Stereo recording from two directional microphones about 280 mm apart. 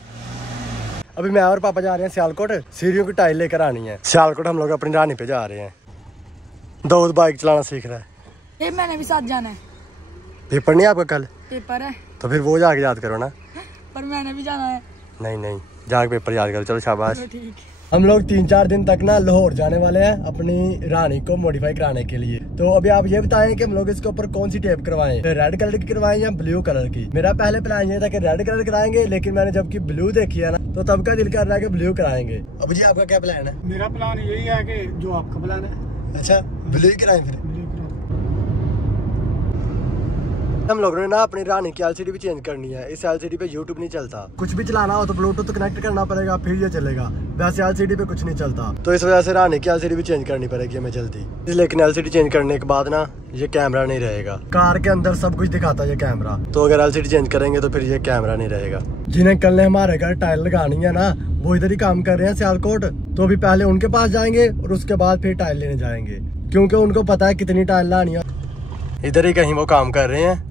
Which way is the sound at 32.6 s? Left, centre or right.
Left.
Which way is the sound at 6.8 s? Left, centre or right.
Centre.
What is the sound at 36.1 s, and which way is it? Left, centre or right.
Speech, left.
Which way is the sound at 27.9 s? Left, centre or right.
Centre.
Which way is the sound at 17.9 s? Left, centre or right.
Left.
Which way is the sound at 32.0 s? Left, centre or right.
Left.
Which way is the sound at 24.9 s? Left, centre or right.
Left.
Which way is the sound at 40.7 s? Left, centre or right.
Centre.